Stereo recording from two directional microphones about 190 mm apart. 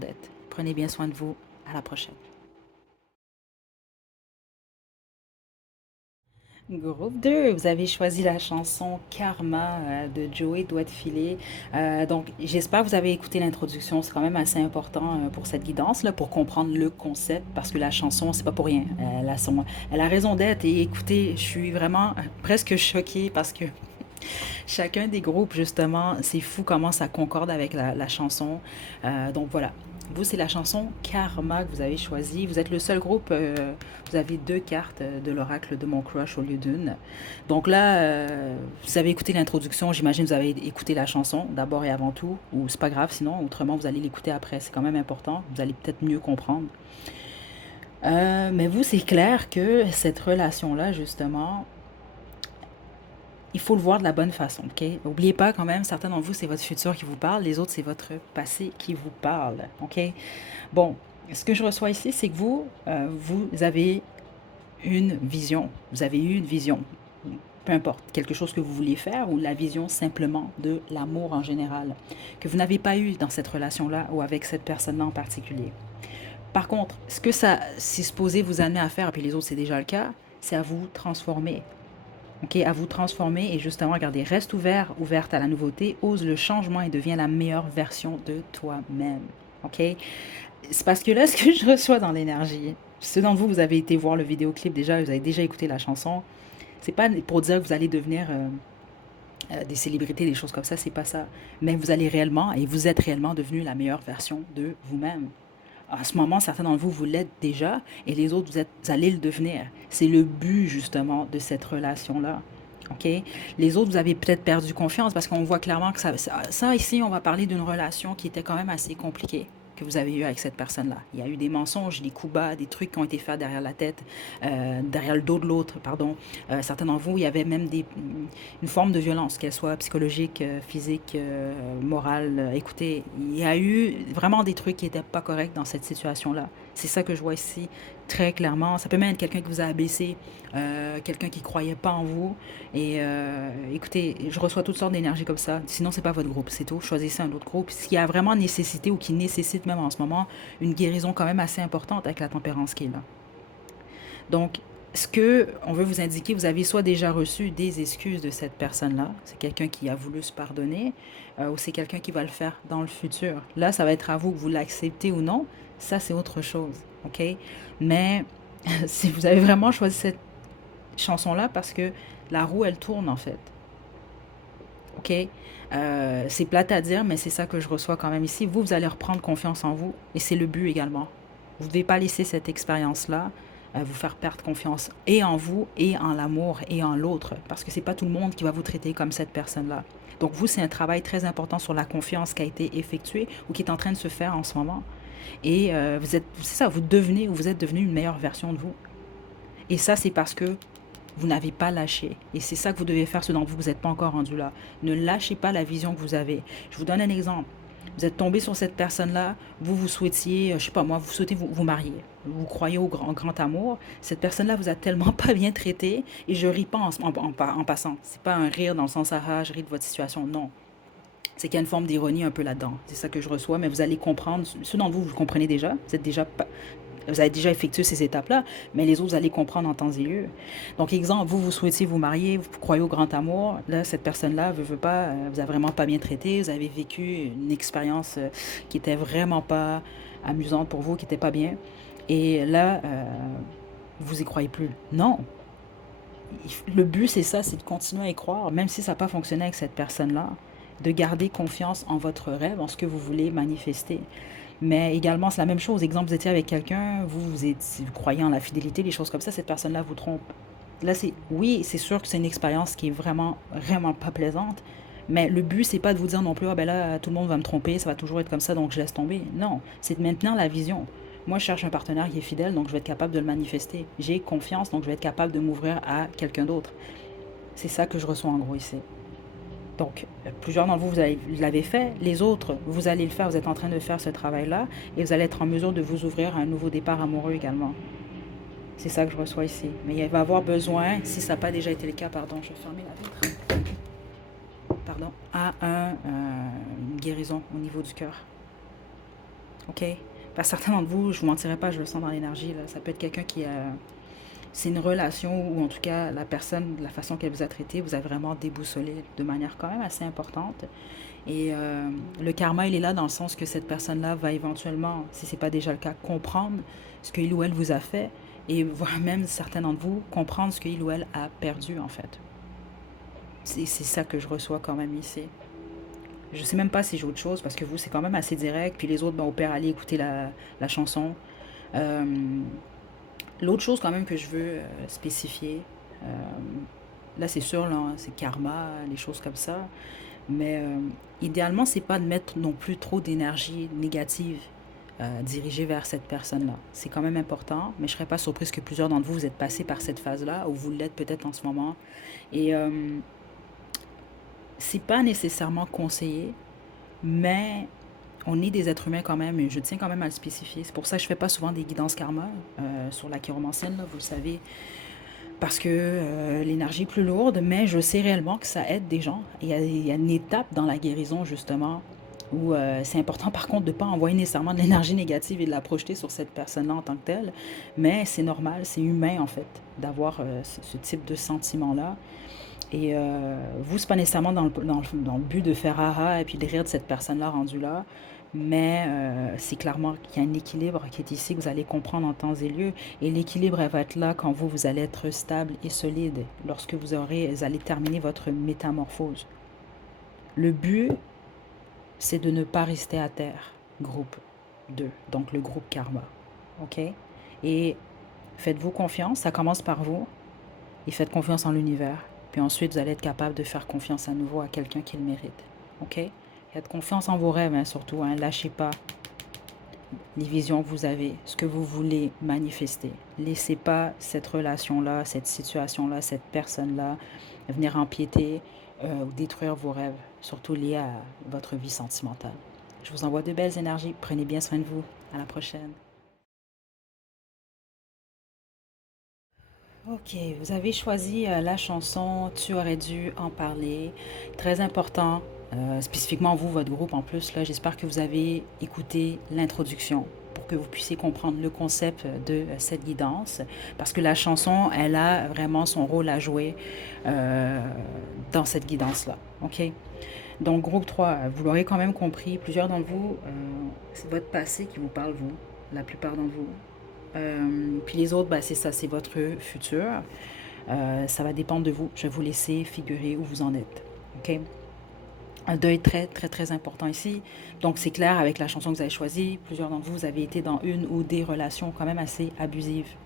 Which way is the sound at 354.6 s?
45° left (ahead or behind).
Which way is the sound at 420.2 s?
35° left (ahead or behind).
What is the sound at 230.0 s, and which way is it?
Speech, 45° left (ahead or behind).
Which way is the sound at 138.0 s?
45° left (ahead or behind).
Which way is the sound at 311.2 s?
45° left (ahead or behind).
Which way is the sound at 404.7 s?
40° left (ahead or behind).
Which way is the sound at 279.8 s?
40° left (ahead or behind).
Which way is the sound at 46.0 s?
35° left (ahead or behind).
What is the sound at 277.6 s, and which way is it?
Speech, 40° left (ahead or behind).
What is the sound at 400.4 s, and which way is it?
Speech, 40° left (ahead or behind).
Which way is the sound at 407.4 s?
40° left (ahead or behind).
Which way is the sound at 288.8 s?
40° left (ahead or behind).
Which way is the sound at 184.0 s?
45° left (ahead or behind).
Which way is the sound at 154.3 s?
45° left (ahead or behind).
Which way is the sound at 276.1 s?
40° left (ahead or behind).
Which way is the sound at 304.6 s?
45° left (ahead or behind).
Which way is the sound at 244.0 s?
40° left (ahead or behind).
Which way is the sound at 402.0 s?
35° left (ahead or behind).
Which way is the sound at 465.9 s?
45° left (ahead or behind).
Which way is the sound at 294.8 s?
40° left (ahead or behind).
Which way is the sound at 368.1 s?
40° left (ahead or behind).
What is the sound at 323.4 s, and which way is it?
Speech, 45° left (ahead or behind).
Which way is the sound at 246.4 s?
40° left (ahead or behind).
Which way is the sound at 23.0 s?
35° left (ahead or behind).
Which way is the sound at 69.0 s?
40° left (ahead or behind).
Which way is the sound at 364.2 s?
45° left (ahead or behind).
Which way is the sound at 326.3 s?
40° left (ahead or behind).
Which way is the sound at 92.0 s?
45° left (ahead or behind).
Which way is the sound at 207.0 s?
45° left (ahead or behind).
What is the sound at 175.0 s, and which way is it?
Speech, 45° left (ahead or behind).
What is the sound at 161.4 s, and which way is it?
Speech, 40° left (ahead or behind).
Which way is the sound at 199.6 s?
45° left (ahead or behind).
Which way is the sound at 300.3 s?
45° left (ahead or behind).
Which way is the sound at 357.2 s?
45° left (ahead or behind).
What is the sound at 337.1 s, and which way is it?
Speech, 45° left (ahead or behind).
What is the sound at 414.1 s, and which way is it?
Speech, 40° left (ahead or behind).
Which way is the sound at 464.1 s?
45° left (ahead or behind).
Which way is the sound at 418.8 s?
10° right (ahead or behind).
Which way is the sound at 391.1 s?
40° left (ahead or behind).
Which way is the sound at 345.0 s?
45° left (ahead or behind).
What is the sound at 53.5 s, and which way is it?
Speech, 40° left (ahead or behind).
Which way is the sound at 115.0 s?
40° left (ahead or behind).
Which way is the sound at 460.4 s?
35° left (ahead or behind).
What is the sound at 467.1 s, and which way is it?
A woman's voice, 50° left (ahead or behind).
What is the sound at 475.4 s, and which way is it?
A woman's voice, 40° left (ahead or behind).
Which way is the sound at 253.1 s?
35° left (ahead or behind).